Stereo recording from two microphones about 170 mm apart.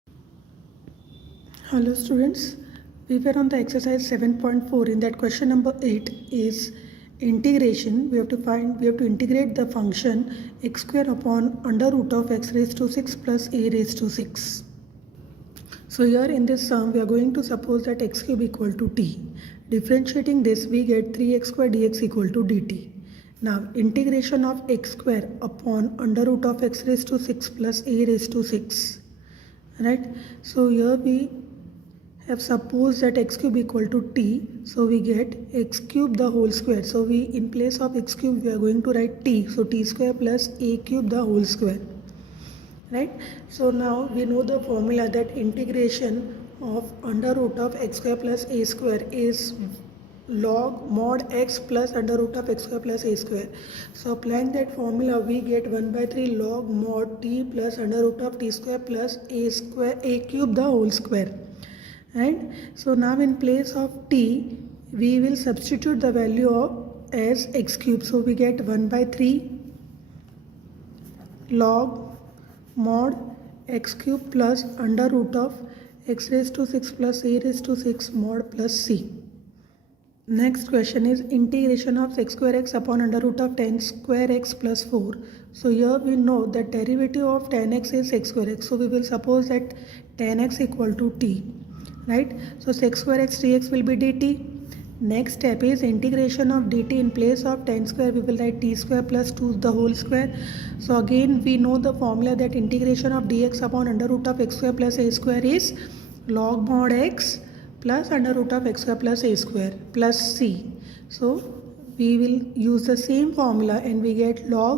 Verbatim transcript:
Hello students, we were on the exercise seven point four. In that question number eight is integration. We have to find, we have to integrate the function x square upon under root of x raised to six plus a raised to six. So here in this sum we are going to suppose that x cube equal to t. Differentiating this we get three x square dx equal to dt. Now integration of x square upon under root of x raised to six plus a raised to six. Right? So here we have supposed that x cube equal to t, so we get x cube the whole square. So we, in place of x cube, we are going to write t, so t square plus a cube the whole square, right? So now we know the formula that integration of under root of x square plus a square is log mod x plus under root of x square plus a square. So applying that formula we get one by three log mod t plus under root of t square plus a square a cube the whole square. Right? So now in place of t we will substitute the value of as x cube. So we get one by three log mod x cube plus under root of x raised to six plus a raised to six mod plus c. Next question is integration of x square x upon under root of ten square x plus four. So here we know that derivative of ten x is x square x. So we will suppose that ten x equal to t. Right? So x square x dx will be dt. Next step is integration of dt. In place of ten square we will write t square plus two the whole square. So again we know the formula that integration of dx upon under root of x square plus a square is log mod x plus under root of x square plus a square plus c. So we will use the same formula and we get log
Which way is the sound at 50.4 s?
35° right (ahead or behind).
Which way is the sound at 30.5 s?
35° right (ahead or behind).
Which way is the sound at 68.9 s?
35° right (ahead or behind).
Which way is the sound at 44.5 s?
35° right (ahead or behind).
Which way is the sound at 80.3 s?
40° right (ahead or behind).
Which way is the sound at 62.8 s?
35° right (ahead or behind).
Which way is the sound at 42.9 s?
40° right (ahead or behind).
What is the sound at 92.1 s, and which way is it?
A woman's voice, 35° right (ahead or behind).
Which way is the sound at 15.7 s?
35° right (ahead or behind).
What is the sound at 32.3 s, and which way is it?
A woman's voice, 45° right (ahead or behind).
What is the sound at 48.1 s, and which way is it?
A woman's voice, 40° right (ahead or behind).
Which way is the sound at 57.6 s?
30° right (ahead or behind).